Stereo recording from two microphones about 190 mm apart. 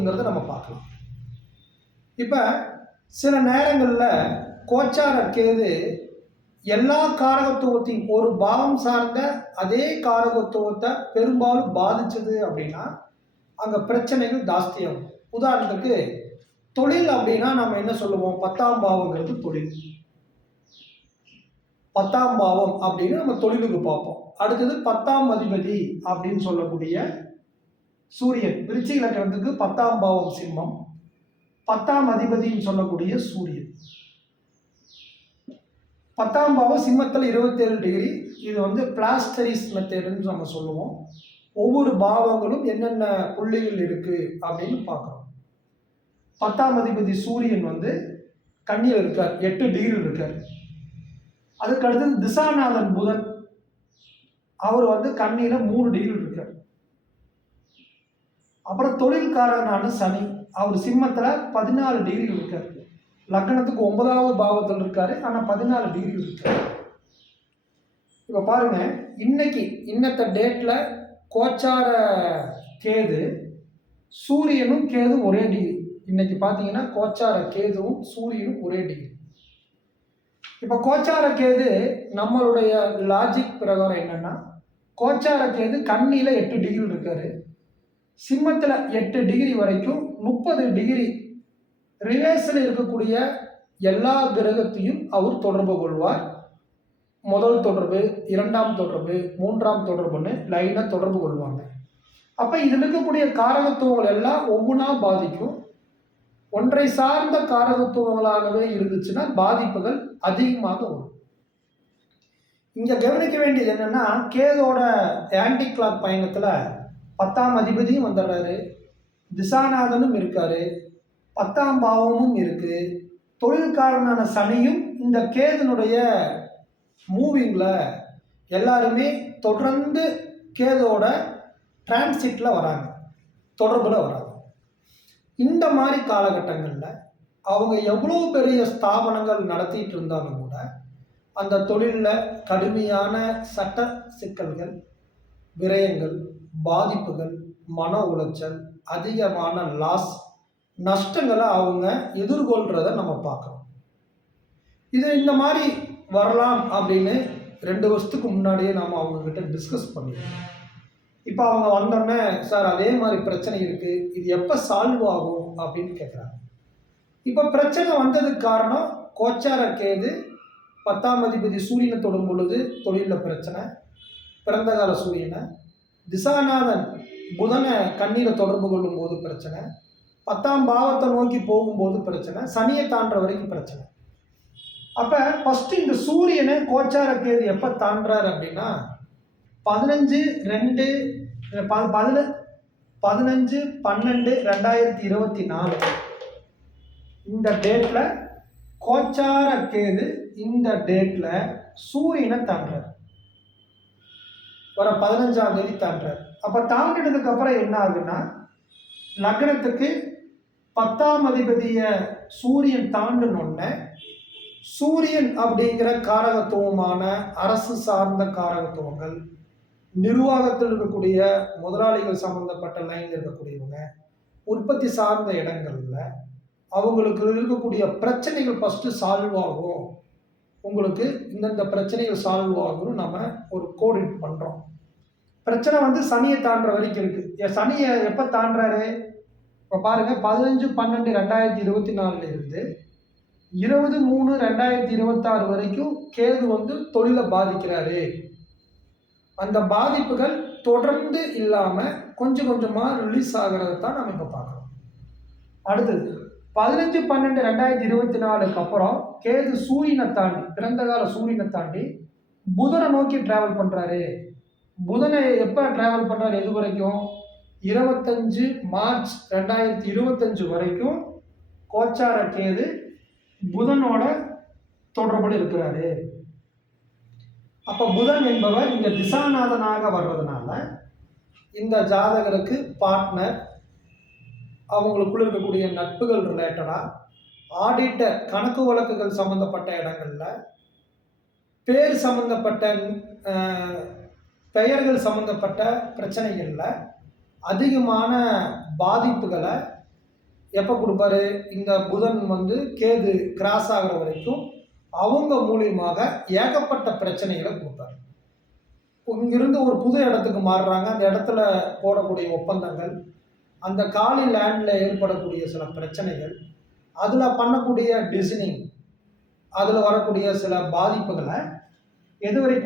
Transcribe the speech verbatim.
நம்ம பார்க்கலாம். இப்போ சில நேரங்களில் கோச்சார கேது எல்லா காரகத்துவத்தையும் ஒரு பாவம் சார்ந்த அதே காரகத்துவத்தை பெரும்பாலும் பாதிச்சது அப்படின்னா அங்கே பிரச்சனைகள் ஜாஸ்தியாகும். உதாரணத்துக்கு தொழில் அப்படின்னா நம்ம என்ன சொல்லுவோம், பத்தாம் பாவங்கிறது தொழில். பத்தாம் பாவம் அப்படின்னு நம்ம தொழிலுக்கு பார்ப்போம். அடுத்தது பத்தாம் அதிபதி அப்படின்னு சொல்லக்கூடிய சூரியன். விருச்சிக லக்னத்துக்கு பத்தாம் பாவம் சிம்மம், பத்தாம் அதிபதின்னு சொல்லக்கூடிய சூரியன். பத்தாம் பாவம் சிம்மத்தில் இருபத்தேழு டிகிரி. இது வந்து பிளாஸ்டரிஸ் மெத்தேடுன்னு நம்ம சொல்லுவோம். ஒவ்வொரு பாவங்களும் என்னென்ன புள்ளிகள் இருக்குது அப்படின்னு பார்க்குறோம். பத்தாம் அதிபதி சூரியன் வந்து கன்னியில் இருக்கார், எட்டு டிகிரி இருக்கார். அதுக்கு அடுத்தது திசாநாதன் புதன், அவர் வந்து கன்னியில் மூணு டிகிரி இருக்கார். அப்புறம் தொழில்காரனான சனி, அவர் சிம்மத்தில் பதினாலு டிகிரி இருக்கார். லக்னத்துக்கு ஒன்பதாவது பாவத்தில் இருக்காரு, ஆனால் பதினாலு டிகிரி இருக்கார். இப்போ பாருங்க, இன்னைக்கு இன்னத்த டேட்டில் கோச்சார கேது சூரியனும் கேது ஒரே டிகிரி. இன்னைக்கு பார்த்தீங்கன்னா கோச்சார கேதுவும் சூரியனும் ஒரே டிகிரி. இப்போ கோச்சார கேது நம்மளுடைய லாஜிக் பிரகாரம் என்னன்னா, கோச்சார கேது கன்னியில் எட்டு டிகிரி இருக்காரு, சிம்மத்தில் எட்டு டிகிரி வரைக்கும் முப்பது டிகிரி ரிலேஷனில் இருக்கக்கூடிய எல்லா கிரகத்தையும் அவர் தொடர்பு கொள்வார். முதல் தொடர்பு, இரண்டாம் தொடர்பு, மூன்றாம் தொடர்புன்னு லைனாக தொடர்பு கொள்வாங்க. அப்போ இதில் இருக்கக்கூடிய காரகத்துவங்கள் எல்லாம் ஒவ்வொன்றா பாதிக்கும். ஒன்றை சார்ந்த காரகத்துவங்களாகவே இருந்துச்சுன்னா பாதிப்புகள் அதிகமாக வரும். இங்கே கவனிக்க வேண்டியது என்னென்னா, கேதோட ஆன்டி கிளாக் பயணத்தில் பத்தாம் அதிபதியும் வந்துடுறாரு, திசாநாதனும் இருக்காரு, பத்தாம் பாவமும் இருக்குது, தொழில்காரனான சனியும் இந்த கேதுனுடைய மூவிங்கில் எல்லாருமே தொடர்ந்து கேதோட டிரான்சிட்டில் வராங்க, தொடர்பில் வராங்க. இந்த மாதிரி காலகட்டங்களில் அவங்க எவ்வளோ பெரிய ஸ்தாபனங்கள் நடத்திட்டு இருந்தாலும் கூட அந்த தொழிலில் கடுமையான சட்ட சிக்கல்கள், விரயங்கள், பாதிப்புகள், மன உளைச்சல், அதிகமான லாஸ், நஷ்டங்களை அவங்க எதிர்கொள்கிறத நம்ம பார்க்குறோம். இது இந்த மாதிரி வரலாம் அப்படின்னு ரெண்டு வருஷத்துக்கு முன்னாடியே நம்ம அவங்கக்கிட்ட டிஸ்கஸ் பண்ணிடுவோம். இப்போ அவங்க வந்தோடனே, சார் அதே மாதிரி பிரச்சனை இருக்குது, இது எப்போ சால்வ் ஆகும் அப்படின்னு கேட்குறாங்க. இப்போ பிரச்சனை வந்ததுக்கு காரணம் கோச்சார கேது பத்தாம் அதிபதி சூரியனை தொடும் பொழுது தொழிலில் பிரச்சனை, பிறந்த கால சூரியனை. திசாநாதன் புதனை கண்ணீரை தொடர்பு கொள்ளும் போது பிரச்சனை, பத்தாம் பாவத்தை நோக்கி போகும்போது பிரச்சனை, சனியை தாண்டுற வரைக்கும் பிரச்சனை. அப்போ ஃபஸ்ட்டு இந்த சூரியனை கோச்சார கேது எப்போ தாண்டுறாரு அப்படின்னா பதினஞ்சு ரெண்டு பதின பதினஞ்சு பன்னெண்டு ரெண்டாயிரத்தி இருபத்தி நாலு இந்த டேட்டில் கோச்சார கேது இந்த டேட்டில் சூரியனை தாண்டுறாரு. வர பதினஞ்சாம் தேதி தாண்டுறாரு. அப்போ தாண்டினதுக்கு அப்புறம் என்ன ஆகுன்னா லக்னத்துக்கு பத்தாம் அதிபதியை சூரியன் தாண்டினோடனே சூரியன் அப்படிங்கிற காரகத்துவமான அரசு சார்ந்த காரகத்துவங்கள், நிர்வாகத்தில் இருக்கக்கூடிய முதலாளிகள் சம்பந்தப்பட்ட லைனில் இருக்கக்கூடியவங்க, உற்பத்தி சார்ந்த இடங்கள்ல அவங்களுக்கு இருக்கக்கூடிய பிரச்சனைகள் ஃபஸ்ட்டு சால்வ் ஆகும். உங்களுக்கு இந்தந்த பிரச்சனைகள் சால்வ் ஆகும்னு நம்ம ஒரு கோடிட் பண்ணுறோம். பிரச்சனை வந்து சனியை தாண்டுற வரைக்கும் இருக்குது. சனியை எப்போ தாண்டுறாரு? இப்போ பாருங்கள், பதினஞ்சு பன்னெண்டு ரெண்டாயிரத்தி இருபத்தி நாலுல இருந்து இருபது மூணு ரெண்டாயிரத்தி இருபத்தாறு வரைக்கும் கேது வந்து தொழிலை பாதிக்கிறாரு. அந்த பாதிப்புகள் தொடர்ந்து இல்லாமல் கொஞ்சம் கொஞ்சமாக ரிலீஸ் ஆகிறத தான் நம்ம இப்போ பார்க்குறோம். அடுத்தது பதினஞ்சு பன்னெண்டு ரெண்டாயிரத்தி இருபத்தி நாலுக்கு அப்புறம் கேது சூரியனை தாண்டி, பிறந்த கால சூரியனை தாண்டி புதனை நோக்கி டிராவல் பண்ணுறாரு. புதனை எப்போ டிராவல் பண்ணுறாரு? எது வரைக்கும்? இருபத்தஞ்சு மார்ச் ரெண்டாயிரத்தி இருபத்தஞ்சு வரைக்கும் கோச்சார கேது புதனோட தொடர்புல இருக்கிறாரு. அப்போ புதன் என்பவர் இங்கே திசாநாதனாக வர்றதுனால இந்த ஜாதகருக்கு பார்ட்னர், அவங்களுக்குள்ள இருக்கக்கூடிய நட்புகள் ரிலேட்டடாக, ஆடிட்டர் கணக்கு வழக்குகள் சம்மந்தப்பட்ட இடங்கள்ல, பேர் சம்மந்தப்பட்ட பெயர்கள் சம்மந்தப்பட்ட பிரச்சனைகளில் அதிகமான பாதிப்புகளை எப்போ கொடுப்பாரு? இந்த புதன் வந்து கேது கிராஸ் ஆகிற வரைக்கும் அவங்க மூலியமாக ஏகப்பட்ட பிரச்சனைகளை கொடுப்பாரு. இங்கிருந்து ஒரு புது இடத்துக்கு மாறுறாங்க, அந்த இடத்துல போடக்கூடிய ஒப்பந்தங்கள், அந்த காலி லேண்டில் ஏற்படக்கூடிய சில பிரச்சனைகள், அதில் பண்ணக்கூடிய டிசைனிங், அதில் வரக்கூடிய சில பாதிப்புகளை எது வரைக்கும்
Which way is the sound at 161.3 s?
15° left (ahead or behind).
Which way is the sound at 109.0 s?
15° left (ahead or behind).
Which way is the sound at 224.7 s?
20° left (ahead or behind).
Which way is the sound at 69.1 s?
20° left (ahead or behind).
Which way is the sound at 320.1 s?
20° left (ahead or behind).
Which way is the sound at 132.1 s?
20° left (ahead or behind).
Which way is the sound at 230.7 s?
20° left (ahead or behind).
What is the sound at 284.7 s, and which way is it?
A man's voice, 20° left (ahead or behind).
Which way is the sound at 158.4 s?
20° left (ahead or behind).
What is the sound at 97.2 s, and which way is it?
Speech, 15° left (ahead or behind).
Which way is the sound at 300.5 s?
15° left (ahead or behind).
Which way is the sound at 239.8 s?
5° left (ahead or behind).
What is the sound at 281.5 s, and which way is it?
A man's voice, 20° left (ahead or behind).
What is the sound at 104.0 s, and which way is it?
Speech, 15° left (ahead or behind).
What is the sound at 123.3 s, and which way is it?
A woman's voice, 15° left (ahead or behind).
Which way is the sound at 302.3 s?
15° left (ahead or behind).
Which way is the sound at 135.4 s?
20° left (ahead or behind).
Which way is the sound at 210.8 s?
10° left (ahead or behind).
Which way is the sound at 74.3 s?
5° left (ahead or behind).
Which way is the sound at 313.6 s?
20° left (ahead or behind).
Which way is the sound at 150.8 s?
20° left (ahead or behind).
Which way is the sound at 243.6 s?
5° left (ahead or behind).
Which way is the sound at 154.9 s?
20° left (ahead or behind).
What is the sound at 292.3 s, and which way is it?
A man's voice, 20° left (ahead or behind).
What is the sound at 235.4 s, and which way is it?
A man's voice, 20° left (ahead or behind).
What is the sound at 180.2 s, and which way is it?
Speech, 20° left (ahead or behind).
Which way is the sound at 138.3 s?
20° left (ahead or behind).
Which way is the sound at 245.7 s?
10° left (ahead or behind).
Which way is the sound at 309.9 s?
20° left (ahead or behind).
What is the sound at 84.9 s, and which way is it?
Speech, 5° left (ahead or behind).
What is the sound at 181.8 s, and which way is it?
A man's voice, 20° left (ahead or behind).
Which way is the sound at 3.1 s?
20° left (ahead or behind).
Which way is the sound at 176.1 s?
15° left (ahead or behind).